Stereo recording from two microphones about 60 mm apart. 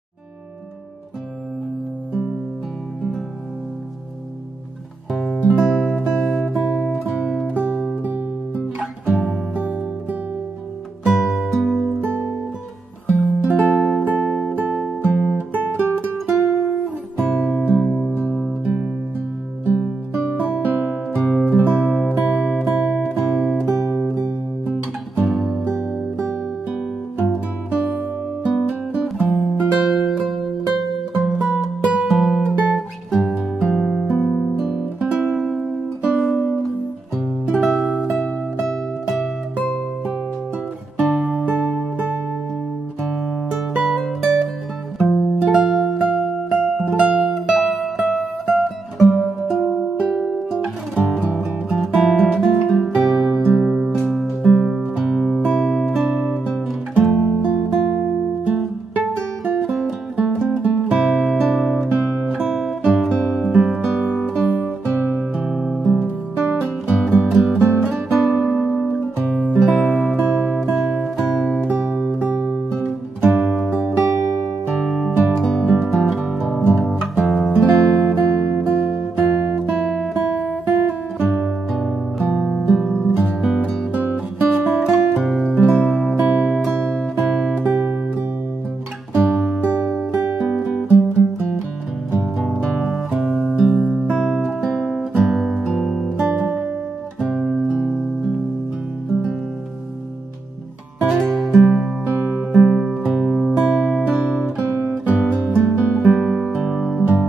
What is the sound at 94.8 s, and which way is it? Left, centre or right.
Guitar, right.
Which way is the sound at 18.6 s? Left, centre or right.
Centre.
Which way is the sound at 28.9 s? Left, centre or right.
Right.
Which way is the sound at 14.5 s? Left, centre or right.
Centre.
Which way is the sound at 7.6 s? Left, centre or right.
Right.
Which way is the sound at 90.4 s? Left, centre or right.
Right.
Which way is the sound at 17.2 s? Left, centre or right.
Centre.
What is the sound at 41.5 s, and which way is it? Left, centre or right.
Music, right.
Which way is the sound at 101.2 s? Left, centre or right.
Centre.